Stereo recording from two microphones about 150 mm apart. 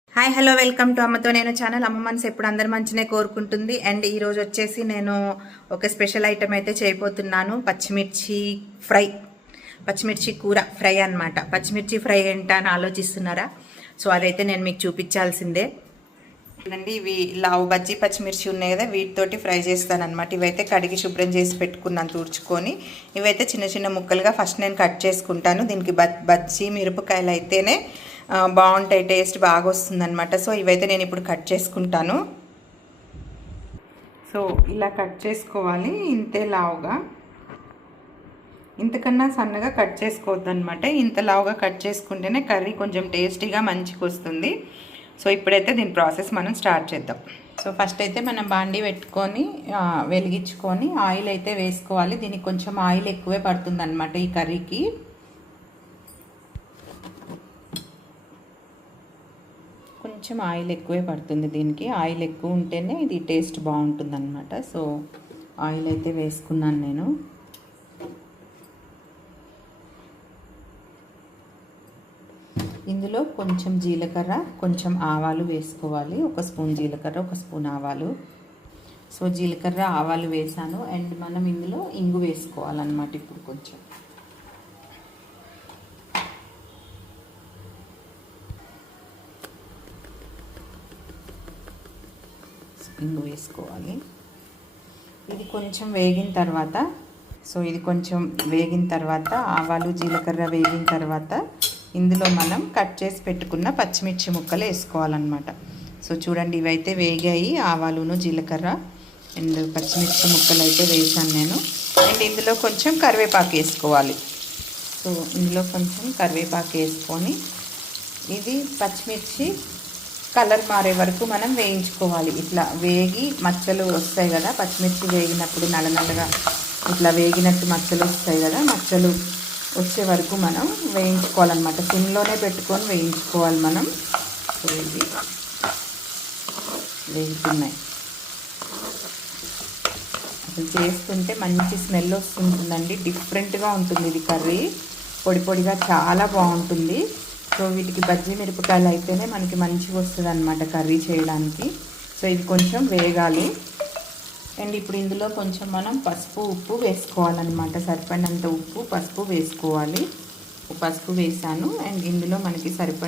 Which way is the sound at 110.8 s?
Centre (ahead or behind).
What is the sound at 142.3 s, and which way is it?
Frying, 10° left (ahead or behind).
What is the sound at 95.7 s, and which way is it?
A woman's voice, 20° left (ahead or behind).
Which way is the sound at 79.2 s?
5° left (ahead or behind).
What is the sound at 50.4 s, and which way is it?
A woman's voice, 15° left (ahead or behind).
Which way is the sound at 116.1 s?
5° left (ahead or behind).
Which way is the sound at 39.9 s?
5° right (ahead or behind).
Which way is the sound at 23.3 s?
Centre (ahead or behind).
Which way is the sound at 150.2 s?
10° left (ahead or behind).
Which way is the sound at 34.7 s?
25° right (ahead or behind).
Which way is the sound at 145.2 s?
15° left (ahead or behind).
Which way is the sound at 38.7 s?
20° right (ahead or behind).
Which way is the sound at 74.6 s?
10° left (ahead or behind).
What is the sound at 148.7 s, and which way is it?
Frying, 10° left (ahead or behind).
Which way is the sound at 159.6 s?
5° left (ahead or behind).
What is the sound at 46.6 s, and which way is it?
A woman's voice, centre (ahead or behind).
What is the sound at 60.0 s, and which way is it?
A woman's voice, 5° right (ahead or behind).